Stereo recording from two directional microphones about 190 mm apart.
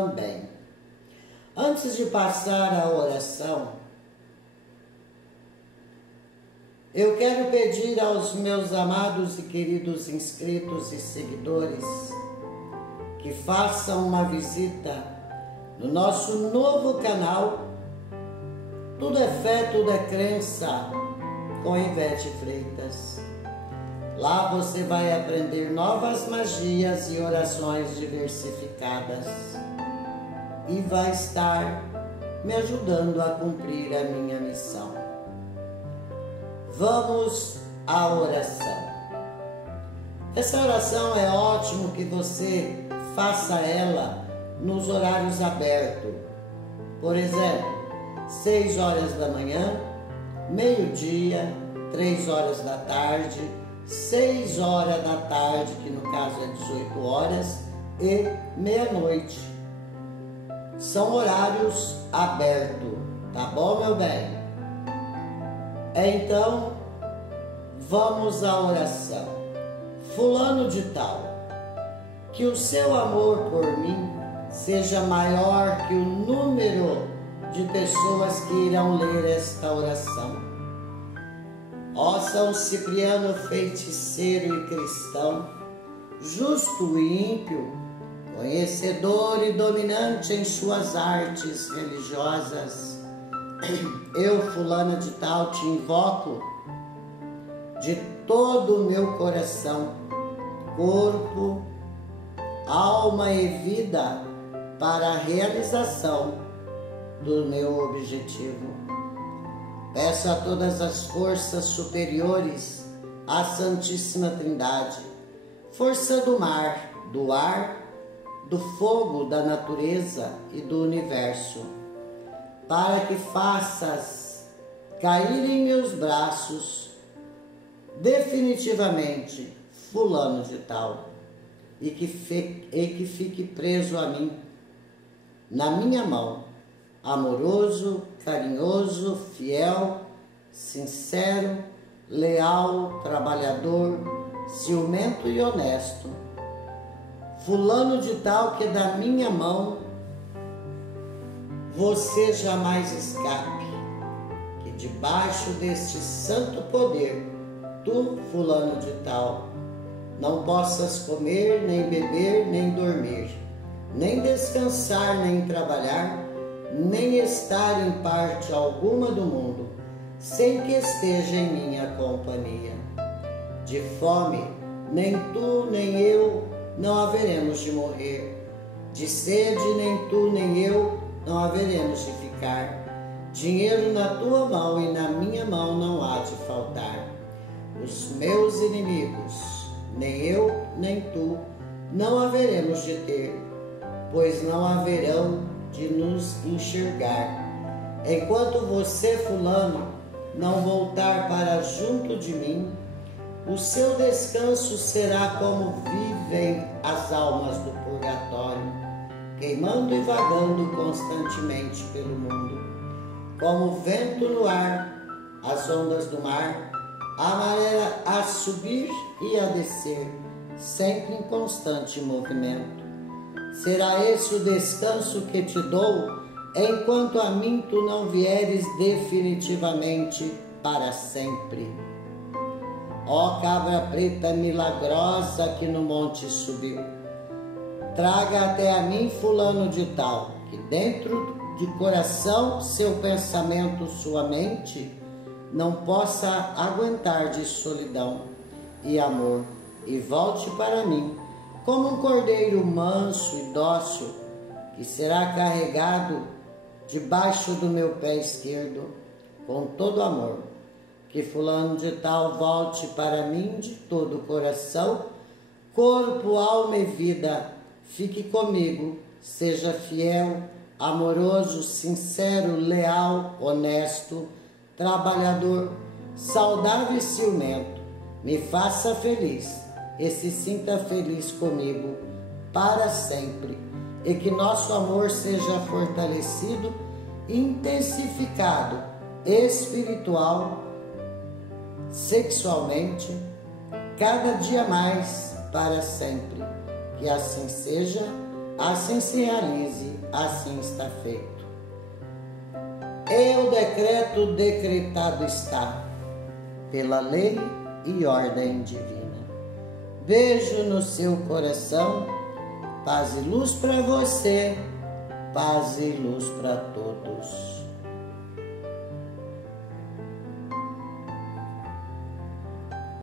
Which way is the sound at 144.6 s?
25° left (ahead or behind).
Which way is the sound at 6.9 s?
30° left (ahead or behind).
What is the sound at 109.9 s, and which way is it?
Speech, 25° left (ahead or behind).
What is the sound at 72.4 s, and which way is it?
Music, 25° left (ahead or behind).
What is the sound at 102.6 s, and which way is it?
Speech, 25° left (ahead or behind).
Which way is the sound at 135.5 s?
25° left (ahead or behind).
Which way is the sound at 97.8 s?
20° left (ahead or behind).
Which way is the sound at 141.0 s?
25° left (ahead or behind).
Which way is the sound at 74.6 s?
30° left (ahead or behind).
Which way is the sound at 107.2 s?
25° left (ahead or behind).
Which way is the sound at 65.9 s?
25° left (ahead or behind).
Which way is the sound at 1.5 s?
25° left (ahead or behind).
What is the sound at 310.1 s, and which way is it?
Speech, 20° left (ahead or behind).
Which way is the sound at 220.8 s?
25° left (ahead or behind).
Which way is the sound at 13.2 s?
25° left (ahead or behind).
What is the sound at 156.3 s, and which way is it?
Music, 35° left (ahead or behind).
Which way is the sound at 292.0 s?
25° left (ahead or behind).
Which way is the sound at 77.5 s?
25° left (ahead or behind).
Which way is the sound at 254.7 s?
25° left (ahead or behind).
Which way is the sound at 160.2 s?
35° left (ahead or behind).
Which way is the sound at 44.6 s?
25° left (ahead or behind).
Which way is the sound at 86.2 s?
15° left (ahead or behind).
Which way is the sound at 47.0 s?
25° left (ahead or behind).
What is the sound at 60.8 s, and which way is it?
Speech, 25° left (ahead or behind).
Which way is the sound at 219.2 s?
25° left (ahead or behind).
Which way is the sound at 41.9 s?
30° left (ahead or behind).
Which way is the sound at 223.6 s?
25° left (ahead or behind).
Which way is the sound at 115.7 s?
25° left (ahead or behind).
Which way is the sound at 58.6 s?
25° left (ahead or behind).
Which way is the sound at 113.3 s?
25° left (ahead or behind).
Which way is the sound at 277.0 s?
25° left (ahead or behind).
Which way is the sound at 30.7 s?
25° left (ahead or behind).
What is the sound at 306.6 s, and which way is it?
Speech, 20° left (ahead or behind).